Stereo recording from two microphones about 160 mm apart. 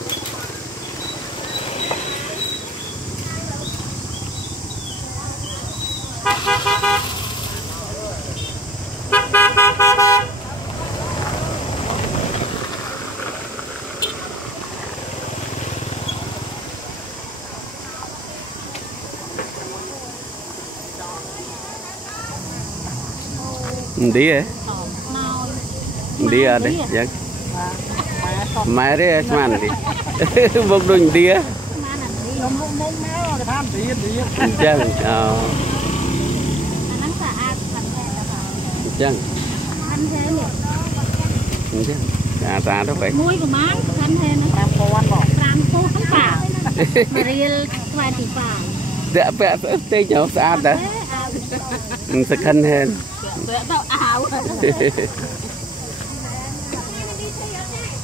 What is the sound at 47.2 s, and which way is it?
Speech, 60° right (ahead or behind).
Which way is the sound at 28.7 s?
20° right (ahead or behind).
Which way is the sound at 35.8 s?
45° left (ahead or behind).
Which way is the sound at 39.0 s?
30° right (ahead or behind).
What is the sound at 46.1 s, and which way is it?
Speech, 55° right (ahead or behind).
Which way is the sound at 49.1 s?
20° right (ahead or behind).